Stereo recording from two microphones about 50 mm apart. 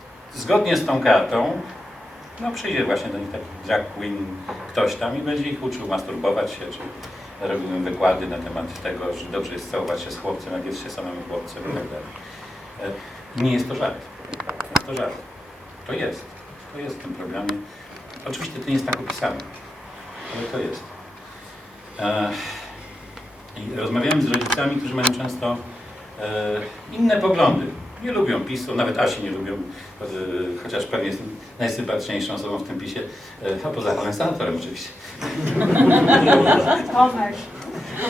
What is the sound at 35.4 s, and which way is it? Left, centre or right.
Speech, right.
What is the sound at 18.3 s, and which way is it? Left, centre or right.
A man's voice, centre.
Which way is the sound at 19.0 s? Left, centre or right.
Centre.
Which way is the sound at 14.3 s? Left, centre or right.
Centre.